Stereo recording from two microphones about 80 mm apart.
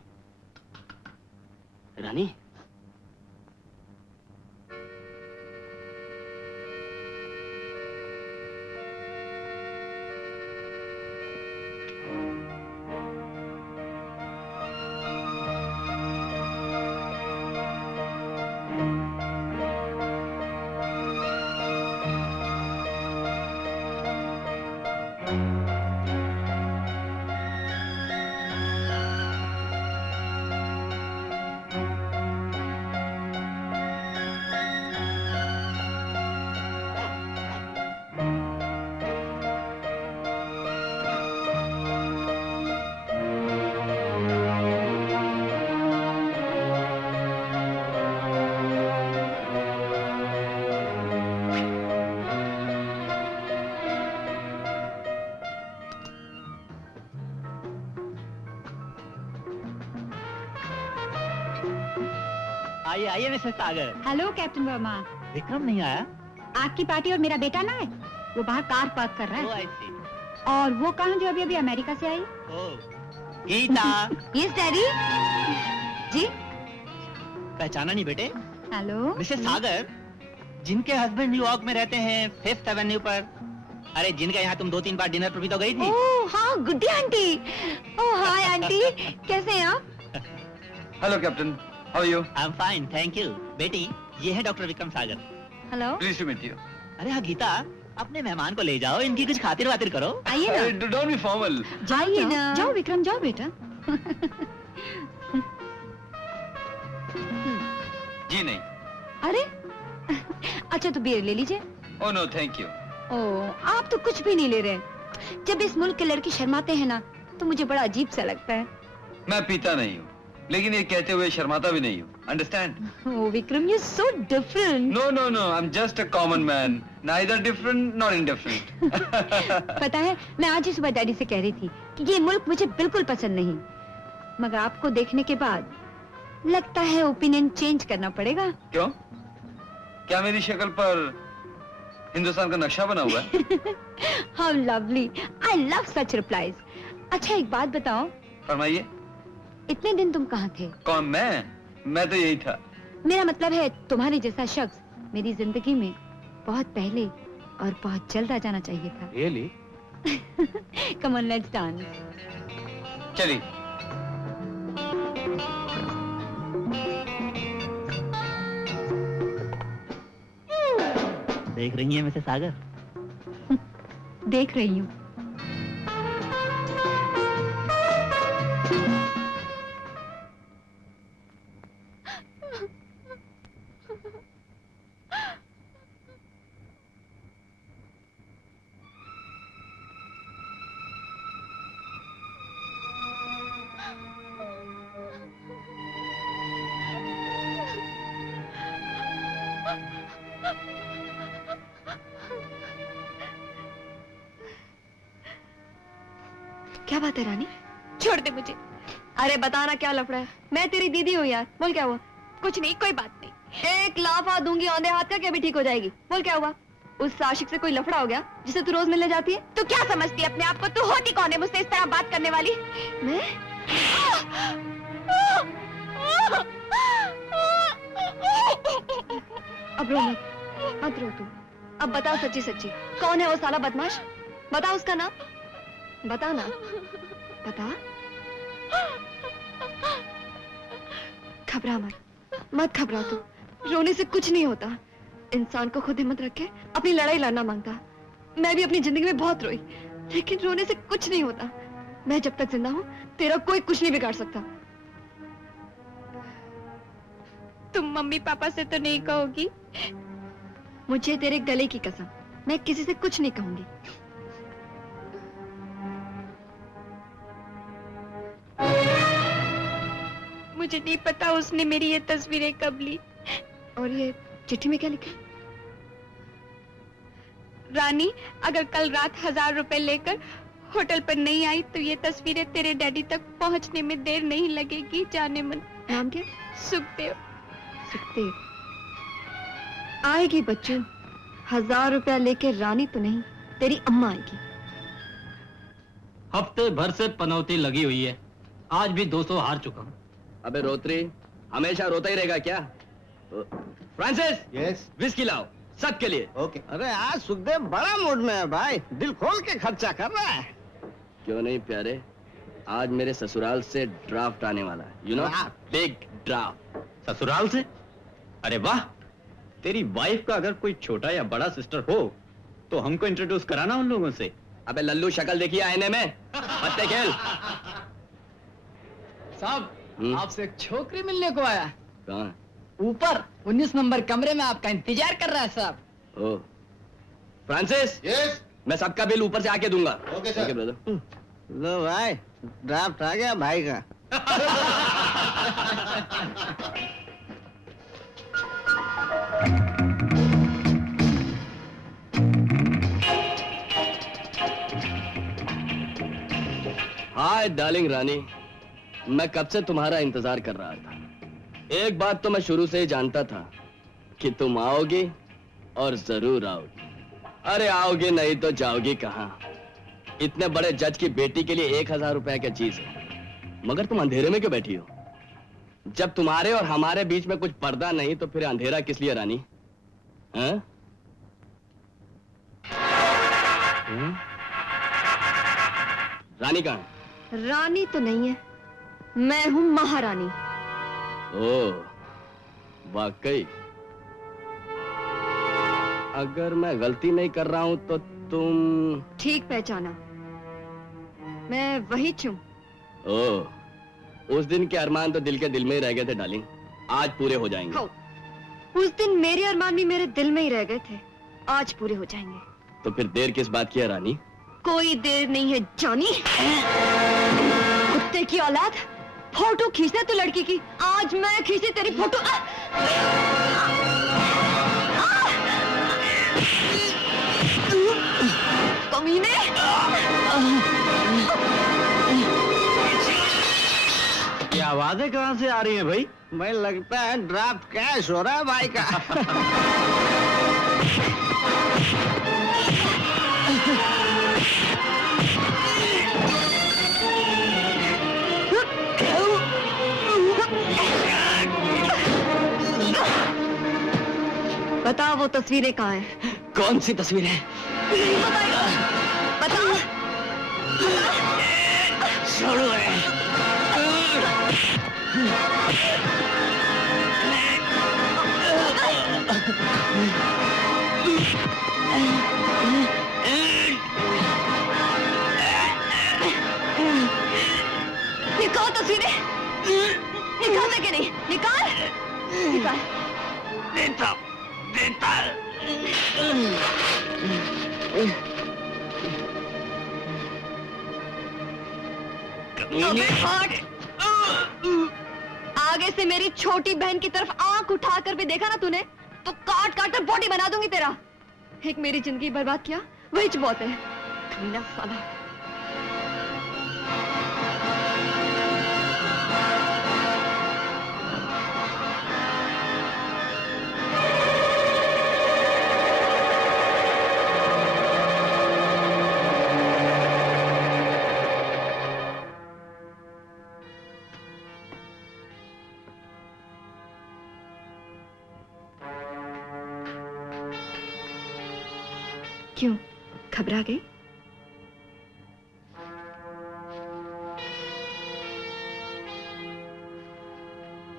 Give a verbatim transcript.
रानी, आइए आइए मिसेस सागर। Hello captain Verma. Vikram नहीं आया? आपकी पार्टी और मेरा बेटा ना है, वो बाहर कार पार्क कर रहा है। oh, I see. और वो कहाँ जो अभी अभी अमेरिका से आई? oh, गीता। Yes daddy. जी पहचाना नहीं बेटे? हेलो मिसेस सागर, जिनके हस्बैंड न्यूयॉर्क में रहते हैं फिफ्थ एवेन्यू पर। अरे जिनका यहाँ तुम दो तीन बार डिनर पर भी तो गई थी। ओह हाँ, गुड्डी आंटी। ओह हाय आंटी, कैसे हैं आप? Hello captain, how are you? I am fine, thank you. बेटी, ये है doctor Vikram Sagar. Hello, please to meet you. अरे हाँ गीता, अपने मेहमान को ले जाओ, इनकी कुछ खातिर वातिर करो। आइए ना। Don't be formal. जाइए ना। जाओ विक्रम, जाओ बेटा। जी नहीं। अरे अच्छा तो बियर ले लीजिए। Oh no thank you. ओह आप तो कुछ भी नहीं ले रहे। जब इस मुल्क के लड़के शर्माते हैं ना तो मुझे बड़ा अजीब सा लगता है। मैं पीता नहीं हूँ, लेकिन ये कहते हुए शर्माता भी नहीं हूँ। Understand? Oh Vikram, you so different. No no no, I am just a common man, neither different not indifferent. पता है, मैं आज ही सुबह डैडी से कह रही थी कि ये मुल्क मुझे बिल्कुल पसंद नहीं, मगर आपको देखने के बाद लगता है ओपिनियन चेंज करना पड़ेगा। क्यों? क्या मेरी शक्ल पर हिंदुस्तान का नक्शा बना हुआ है? How lovely, I love such replies. अच्छा एक बात बताओ। फरमाइए। इतने दिन तुम कहाँ थे? कौन? मैं मैं तो यही था। मेरा मतलब है तुम्हारे जैसा शख्स मेरी जिंदगी में बहुत पहले और बहुत जल्द आ जाना चाहिए था। Really? Come on, let's dance. चलिए। देख रही हैं मिसेस सागर? देख रही हूँ। क्या बात है रानी? छोड़ दे मुझे। अरे बताना क्या लफड़ा है? मैं तेरी दीदी हूँ यार। बोल क्या हुआ? कुछ नहीं, कोई बात नहीं। एक लाफा दूंगी औंधे हाथ का, क्या भी ठीक हो जाएगी। बोल क्या हुआ? उस आशिक से कोई लफड़ा हो गया जिसे तू रोज मिलने जाती है? तू क्या समझती है अपने आप को? तू होती कौन है मुझसे इस तरह बात करने वाली? मैं? अब रो मत, मत रो तू। अब बताओ सच्ची सच्ची, कौन है वो साला बदमाश? बता उसका नाम, बता ना, बता। घबरा मत, मत घबरा तू। रोने से कुछ नहीं होता। इंसान को खुद हिम्मत रख के अपनी लड़ाई लड़ना मांगता। मैं भी अपनी जिंदगी में बहुत रोई, लेकिन रोने से कुछ नहीं होता। मैं जब तक जिंदा हूँ तेरा कोई कुछ नहीं बिगाड़ सकता। तुम मम्मी पापा से तो नहीं कहोगी? मुझे तेरे गले की कसम, मैं किसी से कुछ नहीं कहूंगी। मुझे नहीं पता उसने मेरी ये तस्वीरें कब ली। और ये चिट्ठी में क्या लिखा? रानी, अगर कल रात हजार रुपए लेकर होटल पर नहीं आई तो ये तस्वीरें तेरे डैडी तक पहुंचने में देर नहीं लगेगी। जाने मन। नाम क्या? सुखदेव। सुखदेव आएगी बच्चों। हजार रुपया लेके रानी तो नहीं, तेरी अम्मा आएगी। हफ्ते भर से पनौती लगी हुई है, आज भी दो सौ हार चुका हूँ। अबे रोत्री, हमेशा रोता ही रहेगा क्या? फ्रांसिस, यस, विस्की लाओ सबके लिए। ओके। अरे आज सुखदेव बड़ा मूड में है भाई, दिल खोल के खर्चा कर रहा है। क्यों नहीं प्यारे, आज मेरे ससुराल से ड्राफ्ट आने वाला है, यू नो, बिग ड्राफ्ट। ससुराल से? अरे वाह, तेरी वाइफ का अगर कोई छोटा या बड़ा सिस्टर हो तो हमको इंट्रोड्यूस कराना उन लोगों से। अबे लल्लू, शक्ल देखिए आईने में, पत्ते खेल। साहब, आपसे एक छोकरी मिलने को आया। कहाँ? ऊपर उन्नीस नंबर कमरे में आपका इंतजार कर रहा है साहब। ओह, फ्रांसिस। यस। मैं सबका बिल ऊपर से आके दूंगा। Okay sir. ब्रदर। लो भाई, ड्राफ्ट आ गया भाई का। हाय डार्लिंग रानी, मैं कब से तुम्हारा इंतजार कर रहा था। एक बात तो मैं शुरू से ही जानता था कि तुम आओगी और जरूर आओगी। अरे आओगी नहीं तो जाओगी कहाँ? इतने बड़े जज की बेटी के लिए एक हजार रुपए क्या चीज है? मगर तुम अंधेरे में क्यों बैठी हो? जब तुम्हारे और हमारे बीच में कुछ पर्दा नहीं तो फिर अंधेरा किस लिए रानी? हैं? रानी कहाँ है? रानी तो नहीं है, मैं हूँ महारानी। ओह, वाकई। अगर मैं गलती नहीं कर रहा हूँ तो तुम ठीक पहचाना, मैं वही हूँ। ओह, उस दिन के अरमान तो दिल के दिल में ही रह गए थे डार्लिंग, आज पूरे हो जाएंगे। हो, उस दिन मेरे अरमान भी मेरे दिल में ही रह गए थे, आज पूरे हो जाएंगे। तो फिर देर किस बात की है रानी? कोई देर नहीं है जानी। कुत्ते की औलाद, फोटो खींचने तो लड़की की, आज मैं खींची तेरी फोटो। आ! आ! कमीने! ये आवाजें कहाँ से आ रही हैं भाई? भाई लगता है ड्राफ्ट कैश हो रहा है भाई का। बता वो तस्वीरें कहाँ हैं? कौन सी तस्वीरें? नहीं बताएगा। बता। छोड़ो है। निकाल तस्वीरें। निकाल दे के नहीं? निकाल। निकाल। देता। देता। आगे से मेरी छोटी बहन की तरफ आंख उठाकर भी देखा ना तूने तो काट काट कर बॉडी बना दूंगी तेरा। एक मेरी जिंदगी बर्बाद किया वही बहुत है। कमीना साला। क्यों घबरा गई?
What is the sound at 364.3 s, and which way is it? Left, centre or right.
Speech, centre.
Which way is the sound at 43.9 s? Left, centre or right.
Centre.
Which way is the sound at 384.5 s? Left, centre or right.
Centre.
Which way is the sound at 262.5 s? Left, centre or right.
Right.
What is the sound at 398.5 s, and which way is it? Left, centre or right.
Speech, centre.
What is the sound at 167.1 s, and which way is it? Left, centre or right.
Music, centre.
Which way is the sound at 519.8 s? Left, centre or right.
Centre.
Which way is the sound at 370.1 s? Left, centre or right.
Centre.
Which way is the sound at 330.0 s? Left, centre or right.
Centre.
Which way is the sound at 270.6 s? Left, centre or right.
Centre.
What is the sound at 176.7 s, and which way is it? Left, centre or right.
Music, centre.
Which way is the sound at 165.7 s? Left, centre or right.
Centre.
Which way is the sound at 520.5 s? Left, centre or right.
Centre.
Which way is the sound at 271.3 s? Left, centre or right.
Centre.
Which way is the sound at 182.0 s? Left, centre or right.
Centre.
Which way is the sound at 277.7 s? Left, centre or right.
Centre.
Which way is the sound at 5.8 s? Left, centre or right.
Centre.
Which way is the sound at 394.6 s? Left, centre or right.
Centre.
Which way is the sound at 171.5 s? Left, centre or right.
Centre.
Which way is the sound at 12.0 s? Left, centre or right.
Centre.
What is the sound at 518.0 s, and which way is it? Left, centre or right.
Music, centre.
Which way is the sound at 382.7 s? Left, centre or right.
Centre.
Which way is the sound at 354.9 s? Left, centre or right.
Centre.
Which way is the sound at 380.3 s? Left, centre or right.
Centre.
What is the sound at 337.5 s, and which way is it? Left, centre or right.
Speech, centre.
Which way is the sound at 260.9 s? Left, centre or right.
Centre.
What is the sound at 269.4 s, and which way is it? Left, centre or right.
Music, centre.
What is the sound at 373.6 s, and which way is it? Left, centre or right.
Speech, centre.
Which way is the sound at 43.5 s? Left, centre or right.
Centre.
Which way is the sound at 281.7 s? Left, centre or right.
Centre.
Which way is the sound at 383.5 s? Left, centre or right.
Centre.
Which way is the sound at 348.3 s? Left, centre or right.
Centre.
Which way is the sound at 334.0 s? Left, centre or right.
Centre.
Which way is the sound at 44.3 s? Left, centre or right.
Centre.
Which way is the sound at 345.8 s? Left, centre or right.
Centre.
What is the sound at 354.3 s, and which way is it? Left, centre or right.
Music, centre.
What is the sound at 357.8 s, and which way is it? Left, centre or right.
Speech, centre.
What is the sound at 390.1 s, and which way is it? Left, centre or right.
Music, centre.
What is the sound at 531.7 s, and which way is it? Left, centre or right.
Music, centre.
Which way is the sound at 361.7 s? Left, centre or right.
Centre.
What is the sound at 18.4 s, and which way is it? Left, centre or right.
Music, centre.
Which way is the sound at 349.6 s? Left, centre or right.
Centre.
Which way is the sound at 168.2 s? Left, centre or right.
Centre.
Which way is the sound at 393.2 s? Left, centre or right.
Centre.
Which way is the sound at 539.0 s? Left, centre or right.
Centre.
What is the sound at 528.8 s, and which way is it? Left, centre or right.
Music, centre.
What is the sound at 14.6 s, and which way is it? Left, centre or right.
Music, centre.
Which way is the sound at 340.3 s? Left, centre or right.
Centre.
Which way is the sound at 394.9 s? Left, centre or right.
Centre.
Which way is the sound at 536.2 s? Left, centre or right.
Centre.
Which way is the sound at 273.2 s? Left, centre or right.
Centre.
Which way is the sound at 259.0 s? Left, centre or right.
Centre.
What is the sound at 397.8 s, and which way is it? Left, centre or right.
Music, centre.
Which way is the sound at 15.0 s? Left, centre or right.
Centre.